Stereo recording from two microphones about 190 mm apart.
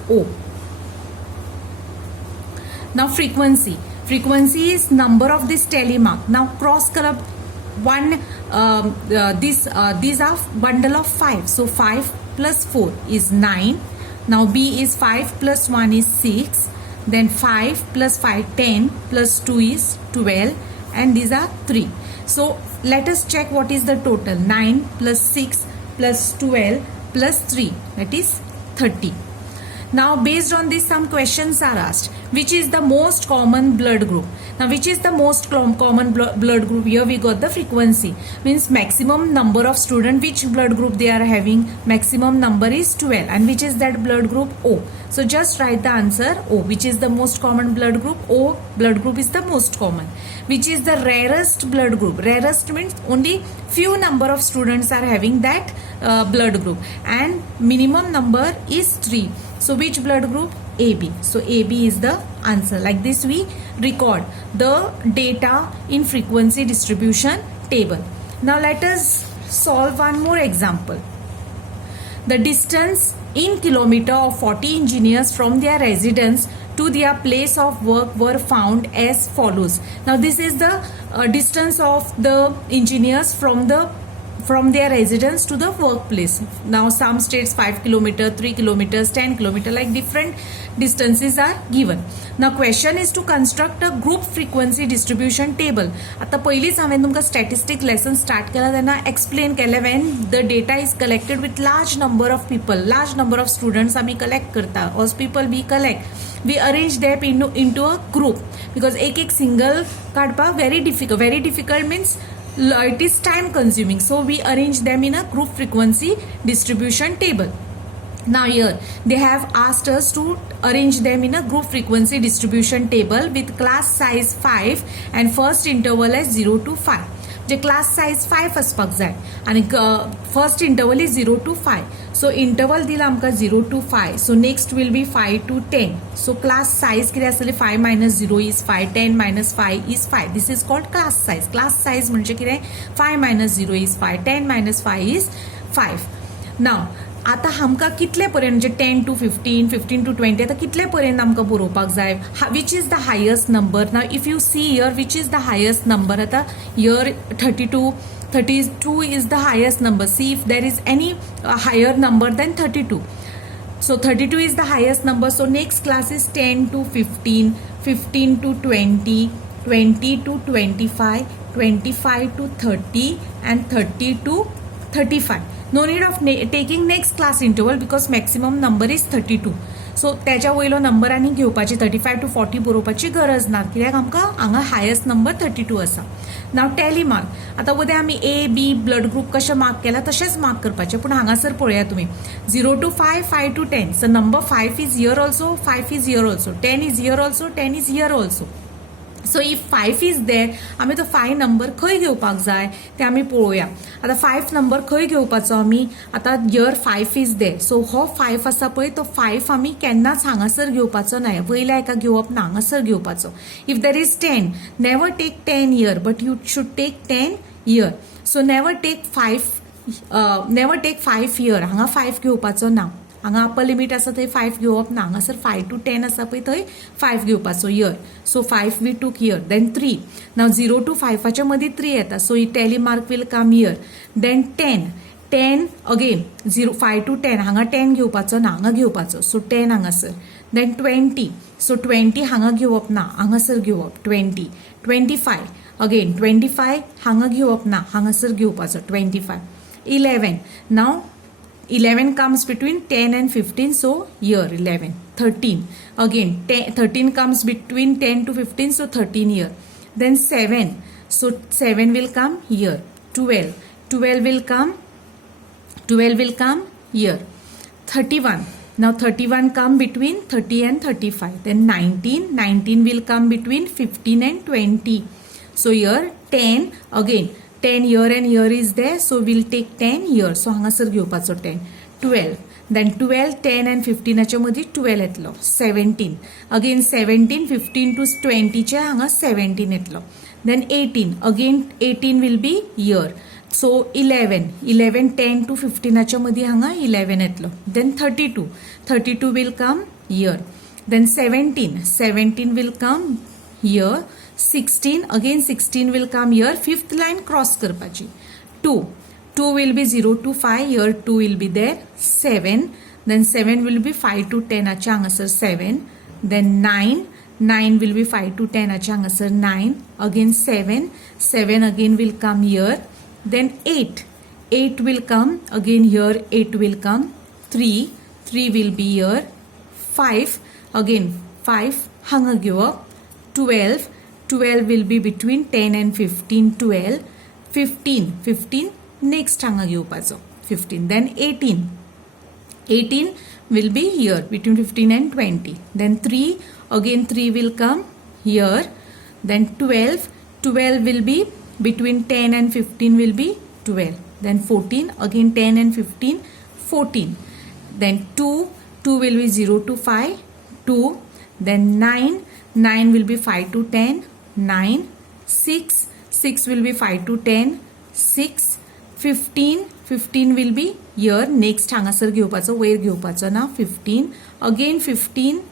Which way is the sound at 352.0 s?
60° right (ahead or behind).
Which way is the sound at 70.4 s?
60° right (ahead or behind).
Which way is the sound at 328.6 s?
60° right (ahead or behind).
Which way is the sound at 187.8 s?
60° right (ahead or behind).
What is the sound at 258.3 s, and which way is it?
A woman's voice, 60° right (ahead or behind).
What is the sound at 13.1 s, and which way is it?
A woman's voice, 60° right (ahead or behind).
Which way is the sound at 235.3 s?
60° right (ahead or behind).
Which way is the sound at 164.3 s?
60° right (ahead or behind).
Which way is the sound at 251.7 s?
60° right (ahead or behind).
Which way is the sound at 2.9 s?
60° right (ahead or behind).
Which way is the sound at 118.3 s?
60° right (ahead or behind).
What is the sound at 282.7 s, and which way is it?
A woman's voice, 60° right (ahead or behind).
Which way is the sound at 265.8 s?
60° right (ahead or behind).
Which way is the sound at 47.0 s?
60° right (ahead or behind).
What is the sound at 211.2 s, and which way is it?
A woman's voice, 60° right (ahead or behind).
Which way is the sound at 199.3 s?
55° right (ahead or behind).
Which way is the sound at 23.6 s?
60° right (ahead or behind).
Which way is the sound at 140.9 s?
60° right (ahead or behind).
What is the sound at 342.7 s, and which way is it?
A woman's voice, 60° right (ahead or behind).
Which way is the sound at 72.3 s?
60° right (ahead or behind).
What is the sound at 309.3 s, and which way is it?
A woman's voice, 60° right (ahead or behind).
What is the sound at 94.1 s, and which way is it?
A woman's voice, 60° right (ahead or behind).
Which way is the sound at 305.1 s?
60° right (ahead or behind).